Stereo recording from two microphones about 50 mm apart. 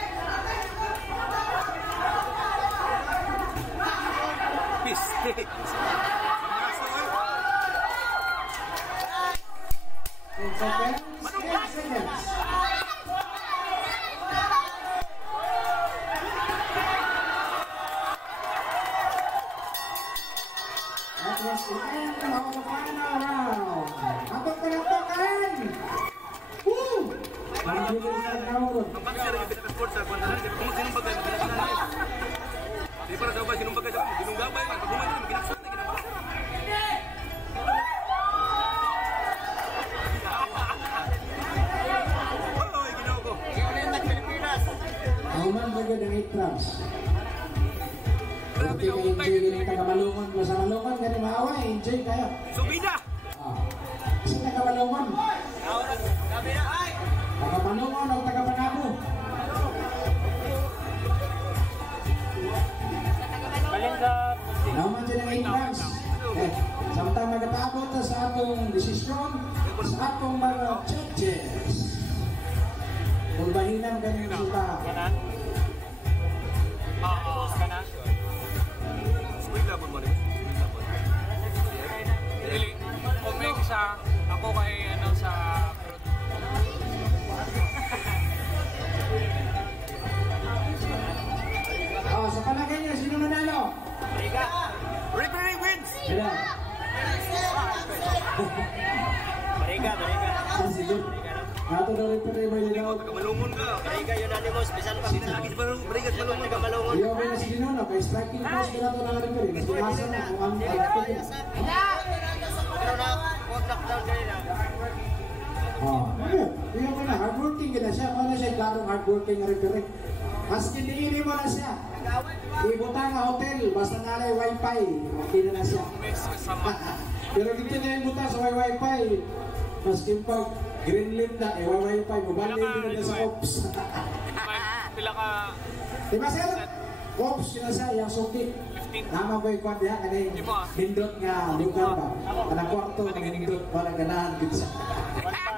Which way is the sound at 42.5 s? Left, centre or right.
Right.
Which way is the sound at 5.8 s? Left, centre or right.
Centre.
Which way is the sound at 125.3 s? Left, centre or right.
Left.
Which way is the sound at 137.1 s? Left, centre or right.
Left.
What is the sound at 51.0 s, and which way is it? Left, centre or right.
Speech, left.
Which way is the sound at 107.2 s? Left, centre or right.
Centre.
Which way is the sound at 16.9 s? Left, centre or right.
Centre.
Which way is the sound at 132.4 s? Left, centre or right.
Centre.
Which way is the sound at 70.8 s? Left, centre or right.
Left.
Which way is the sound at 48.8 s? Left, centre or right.
Centre.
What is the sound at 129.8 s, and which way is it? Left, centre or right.
Music, left.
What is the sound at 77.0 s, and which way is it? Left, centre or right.
Music, centre.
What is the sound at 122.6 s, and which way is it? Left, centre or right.
Speech, left.